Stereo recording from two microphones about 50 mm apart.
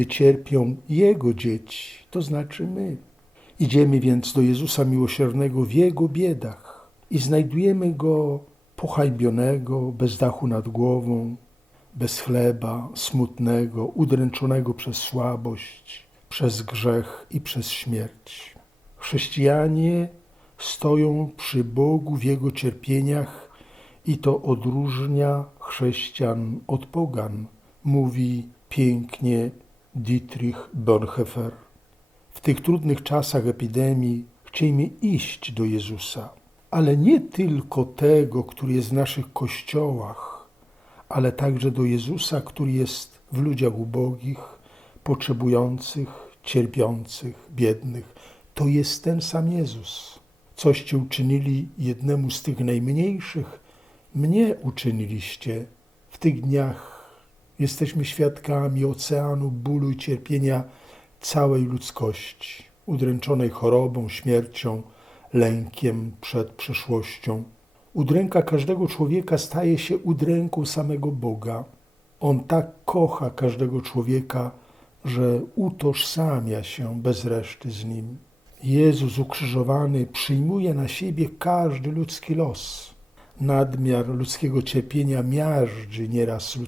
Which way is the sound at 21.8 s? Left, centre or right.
Centre.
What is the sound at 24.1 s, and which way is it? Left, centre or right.
A woman's voice, left.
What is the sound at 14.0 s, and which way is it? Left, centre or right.
Speech, left.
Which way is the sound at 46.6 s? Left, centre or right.
Centre.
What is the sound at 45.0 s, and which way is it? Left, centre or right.
Speech, left.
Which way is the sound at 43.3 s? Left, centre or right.
Centre.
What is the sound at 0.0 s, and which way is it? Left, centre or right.
Speech, left.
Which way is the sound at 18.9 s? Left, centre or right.
Left.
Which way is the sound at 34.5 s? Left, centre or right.
Left.